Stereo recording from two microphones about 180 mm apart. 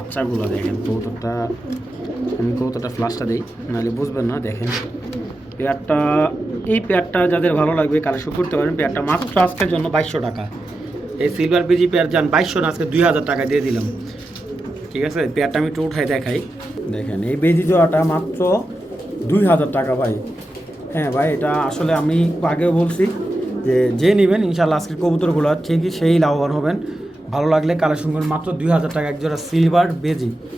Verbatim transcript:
বাচ্চাগুলো দেখেন, কৌতোটা আমি কৌতোটা ফ্লাশটা দিই, নাহলে বুঝবেন না। দেখেন পেয়ারটা, এই পেয়ারটা যাদের ভালো লাগবে কালেকশন করতে পারেন। পেয়ারটা মাত্র আজকের জন্য বাইশশো টাকা। এই সিলভার বিজি পেয়ার যান বাইশশো না, আজকে দুই হাজার টাকা দিয়ে দিলাম, ঠিক আছে। পেয়ারটা আমি একটু উঠাই দেখাই। দেখেন এই বেজি জোড়াটা মাত্র দুই হাজার টাকা ভাই। হ্যাঁ ভাই, এটা আসলে আমি আগেও বলছি যে যে নেবেন ইনশাআল্লাহ আজকের কবুতরগুলো ঠিকই সেই লাভবান হবেন। ভালো লাগলে কালেকশন করুন, মাত্র দুই হাজার টাকা এক জোড়া সিলভার বেজি।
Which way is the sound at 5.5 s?
10° left (ahead or behind).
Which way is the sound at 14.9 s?
Centre (ahead or behind).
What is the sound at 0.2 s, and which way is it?
Speech, 10° left (ahead or behind).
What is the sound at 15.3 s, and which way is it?
A man's voice, centre (ahead or behind).